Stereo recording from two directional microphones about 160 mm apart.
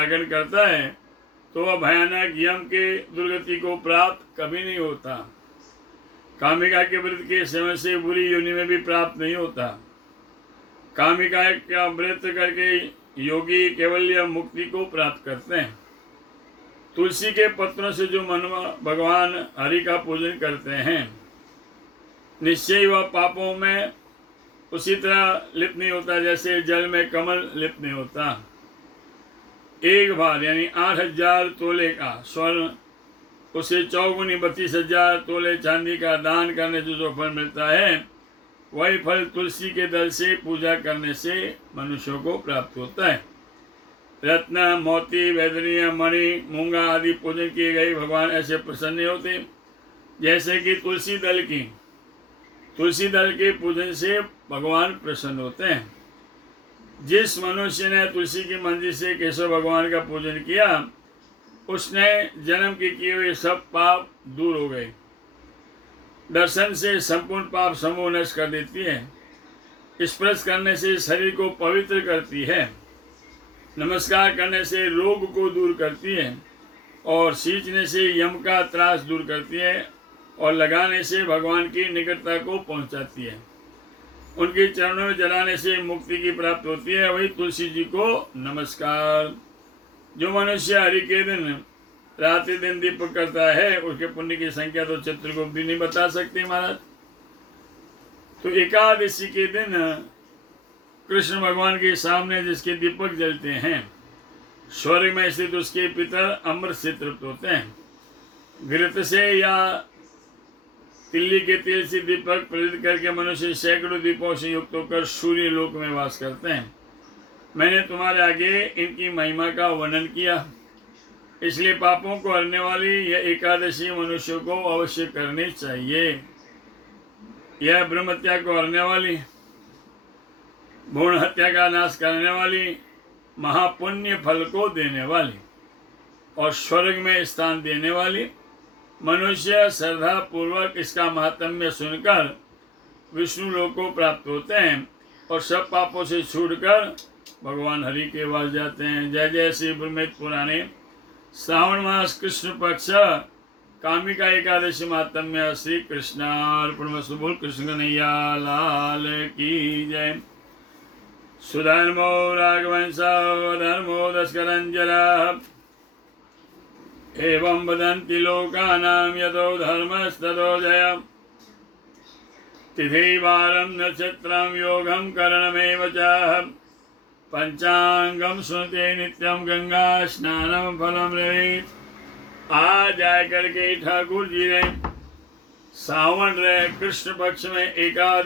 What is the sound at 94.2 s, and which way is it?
A man's voice, 25° right (ahead or behind).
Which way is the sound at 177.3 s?
25° right (ahead or behind).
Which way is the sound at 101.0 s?
30° right (ahead or behind).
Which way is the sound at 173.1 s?
25° right (ahead or behind).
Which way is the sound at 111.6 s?
25° right (ahead or behind).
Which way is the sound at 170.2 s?
30° right (ahead or behind).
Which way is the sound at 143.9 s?
25° right (ahead or behind).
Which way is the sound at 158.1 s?
30° right (ahead or behind).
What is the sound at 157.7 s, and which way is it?
Speech, 30° right (ahead or behind).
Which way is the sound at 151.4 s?
25° right (ahead or behind).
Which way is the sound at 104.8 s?
20° right (ahead or behind).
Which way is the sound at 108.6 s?
25° right (ahead or behind).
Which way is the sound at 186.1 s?
25° right (ahead or behind).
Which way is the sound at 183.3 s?
25° right (ahead or behind).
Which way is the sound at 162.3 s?
20° right (ahead or behind).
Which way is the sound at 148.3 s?
25° right (ahead or behind).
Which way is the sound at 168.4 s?
25° right (ahead or behind).